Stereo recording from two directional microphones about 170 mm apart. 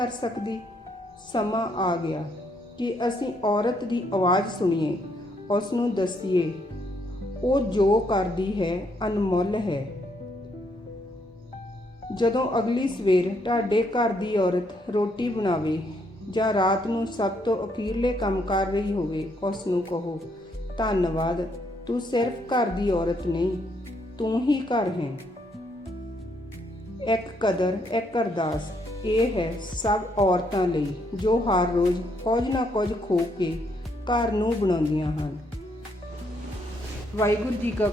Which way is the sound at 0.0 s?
25° left (ahead or behind).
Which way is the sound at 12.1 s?
25° left (ahead or behind).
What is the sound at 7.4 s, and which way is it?
A woman's voice, 25° left (ahead or behind).